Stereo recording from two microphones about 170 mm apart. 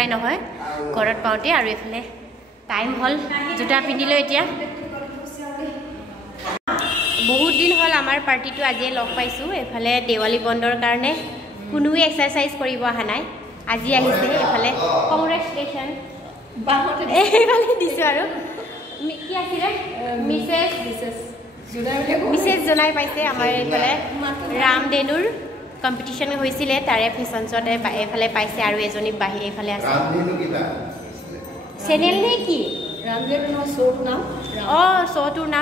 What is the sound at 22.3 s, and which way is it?
A woman's voice, 10° left (ahead or behind).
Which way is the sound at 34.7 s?
5° left (ahead or behind).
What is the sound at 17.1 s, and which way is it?
A woman's voice, 5° left (ahead or behind).